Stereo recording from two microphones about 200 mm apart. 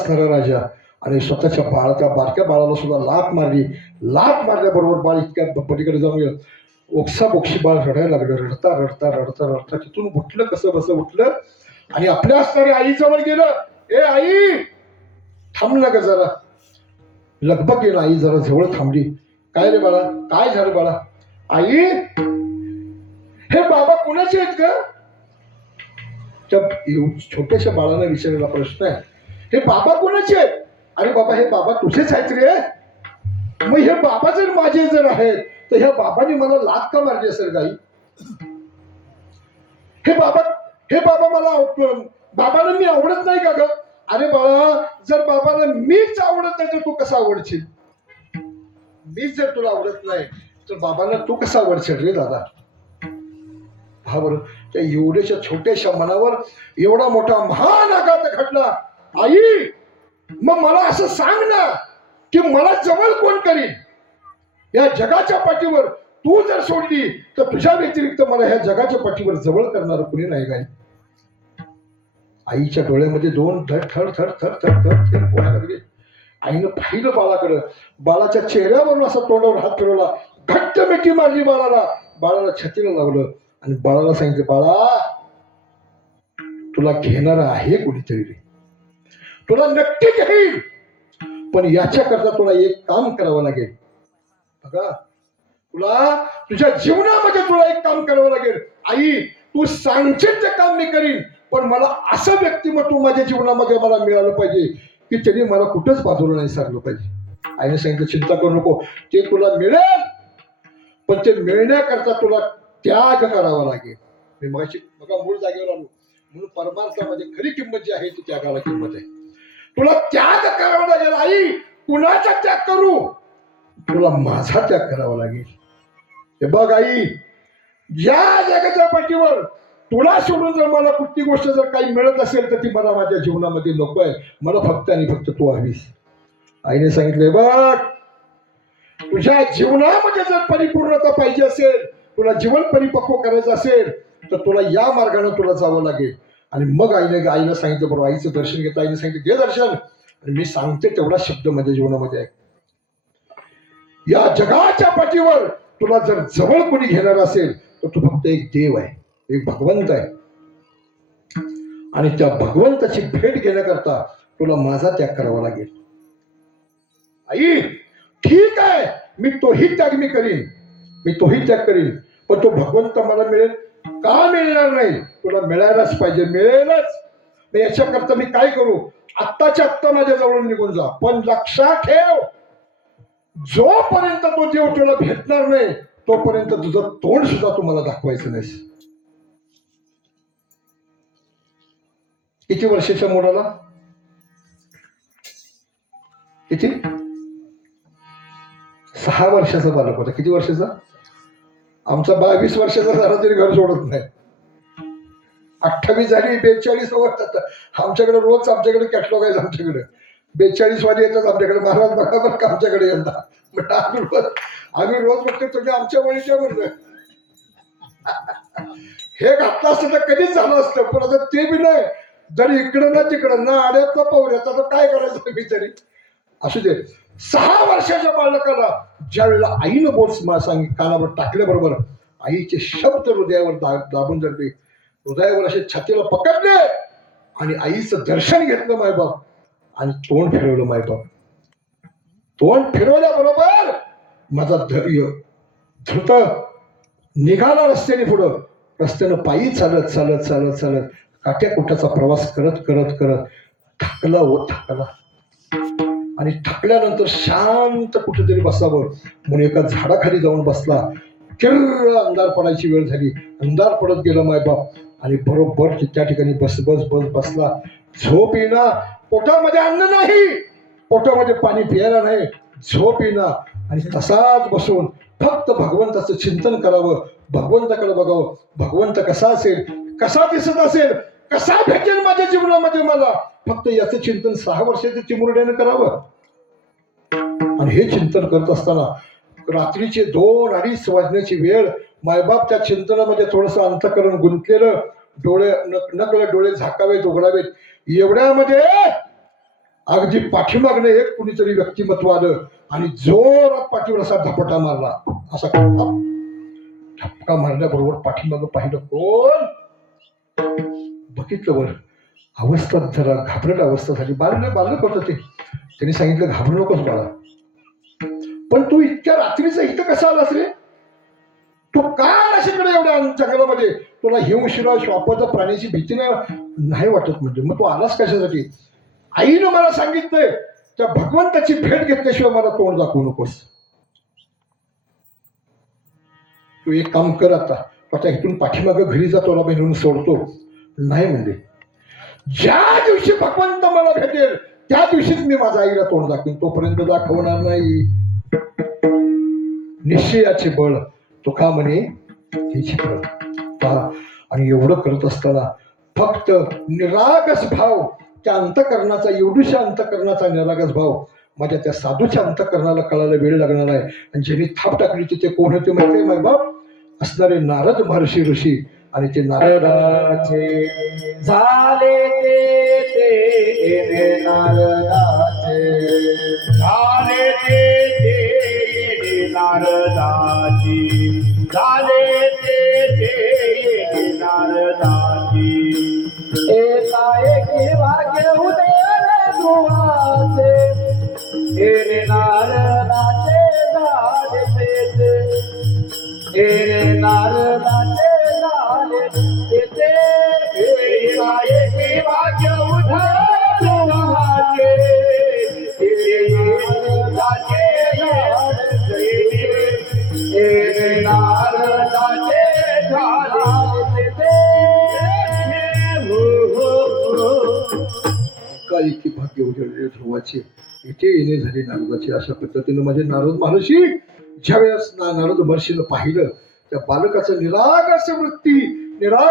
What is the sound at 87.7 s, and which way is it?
Speech, 50° right (ahead or behind).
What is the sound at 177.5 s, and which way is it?
Speech, 50° right (ahead or behind).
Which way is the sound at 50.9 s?
50° right (ahead or behind).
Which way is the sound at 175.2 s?
50° right (ahead or behind).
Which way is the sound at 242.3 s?
50° right (ahead or behind).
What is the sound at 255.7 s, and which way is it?
Speech, 50° right (ahead or behind).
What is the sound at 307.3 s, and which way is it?
A man's voice, 50° right (ahead or behind).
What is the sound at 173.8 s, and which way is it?
Music, 50° right (ahead or behind).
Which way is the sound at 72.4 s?
50° right (ahead or behind).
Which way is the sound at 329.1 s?
50° right (ahead or behind).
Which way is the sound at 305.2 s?
50° right (ahead or behind).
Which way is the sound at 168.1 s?
50° right (ahead or behind).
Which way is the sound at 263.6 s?
50° right (ahead or behind).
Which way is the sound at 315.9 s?
50° right (ahead or behind).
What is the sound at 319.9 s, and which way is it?
Speech, 50° right (ahead or behind).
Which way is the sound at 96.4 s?
50° right (ahead or behind).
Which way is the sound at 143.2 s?
50° right (ahead or behind).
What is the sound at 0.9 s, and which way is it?
Speech, 50° right (ahead or behind).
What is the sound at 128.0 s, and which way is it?
A man's voice, 50° right (ahead or behind).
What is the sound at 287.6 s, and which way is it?
A man's voice, 50° right (ahead or behind).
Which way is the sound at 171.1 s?
50° right (ahead or behind).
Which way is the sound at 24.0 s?
50° right (ahead or behind).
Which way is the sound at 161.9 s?
50° right (ahead or behind).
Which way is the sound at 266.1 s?
50° right (ahead or behind).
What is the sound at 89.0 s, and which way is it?
Music, 50° right (ahead or behind).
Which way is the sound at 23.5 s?
50° right (ahead or behind).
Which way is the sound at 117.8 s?
50° right (ahead or behind).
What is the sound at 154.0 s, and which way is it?
Speech, 50° right (ahead or behind).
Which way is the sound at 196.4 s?
50° right (ahead or behind).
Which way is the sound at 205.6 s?
50° right (ahead or behind).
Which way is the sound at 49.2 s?
50° right (ahead or behind).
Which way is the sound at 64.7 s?
50° right (ahead or behind).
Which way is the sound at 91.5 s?
50° right (ahead or behind).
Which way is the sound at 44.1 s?
50° right (ahead or behind).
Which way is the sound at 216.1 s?
30° right (ahead or behind).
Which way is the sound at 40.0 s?
50° right (ahead or behind).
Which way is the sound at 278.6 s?
50° right (ahead or behind).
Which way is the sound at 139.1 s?
50° right (ahead or behind).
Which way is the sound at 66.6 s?
50° right (ahead or behind).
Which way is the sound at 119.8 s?
50° right (ahead or behind).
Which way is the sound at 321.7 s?
50° right (ahead or behind).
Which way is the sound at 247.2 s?
50° right (ahead or behind).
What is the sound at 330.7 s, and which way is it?
Speech, 50° right (ahead or behind).